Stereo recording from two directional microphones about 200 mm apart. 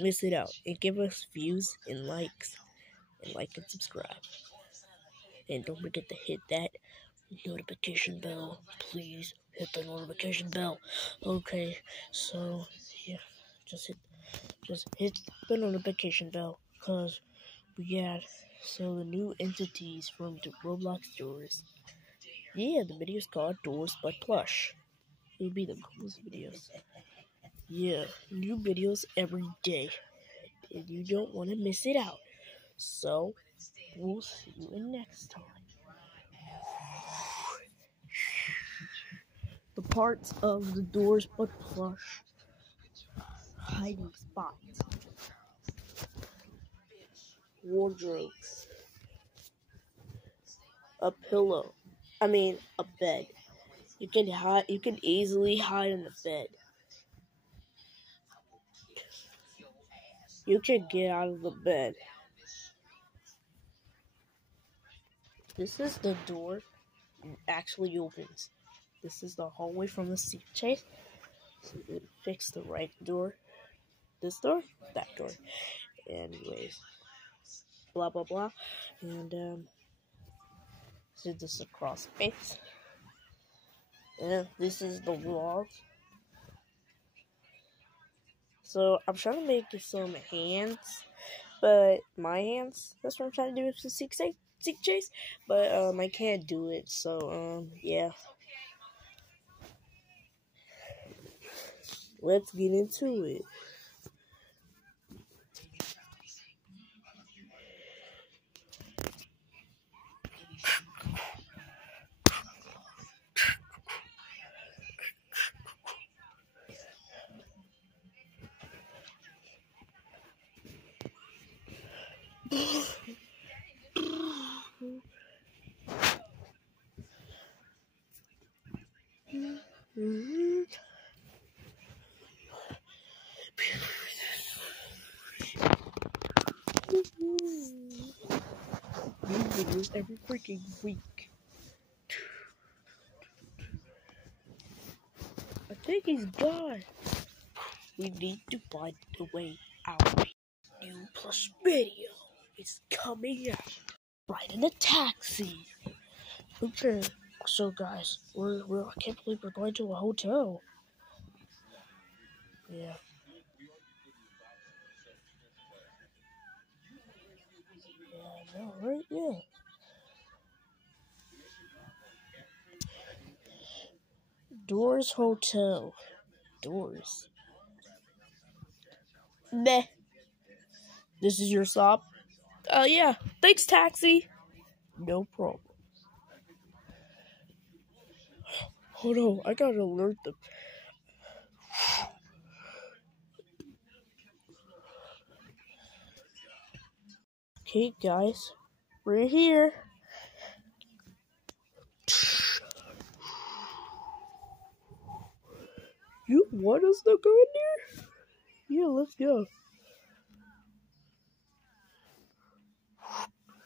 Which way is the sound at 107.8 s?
10° right (ahead or behind).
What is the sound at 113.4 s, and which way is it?
Dog, 20° left (ahead or behind).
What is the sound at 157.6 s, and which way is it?
Speech, 10° left (ahead or behind).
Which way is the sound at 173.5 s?
5° left (ahead or behind).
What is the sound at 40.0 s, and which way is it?
Speech, 25° right (ahead or behind).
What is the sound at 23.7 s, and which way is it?
Speech, 10° left (ahead or behind).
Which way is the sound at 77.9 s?
10° left (ahead or behind).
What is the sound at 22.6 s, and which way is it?
Speech, 10° left (ahead or behind).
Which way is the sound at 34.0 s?
15° right (ahead or behind).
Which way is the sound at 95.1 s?
10° left (ahead or behind).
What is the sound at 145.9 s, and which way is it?
Speech, centre (ahead or behind).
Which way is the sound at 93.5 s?
Centre (ahead or behind).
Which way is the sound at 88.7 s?
10° left (ahead or behind).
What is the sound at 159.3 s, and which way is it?
Speech, 5° left (ahead or behind).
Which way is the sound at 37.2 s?
5° right (ahead or behind).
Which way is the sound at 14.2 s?
15° left (ahead or behind).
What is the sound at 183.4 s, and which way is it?
A woman's voice, 35° left (ahead or behind).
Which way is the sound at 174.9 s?
5° left (ahead or behind).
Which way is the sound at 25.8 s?
Centre (ahead or behind).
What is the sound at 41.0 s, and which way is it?
Speech, centre (ahead or behind).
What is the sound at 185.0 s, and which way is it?
Speech, 15° left (ahead or behind).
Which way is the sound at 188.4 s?
25° left (ahead or behind).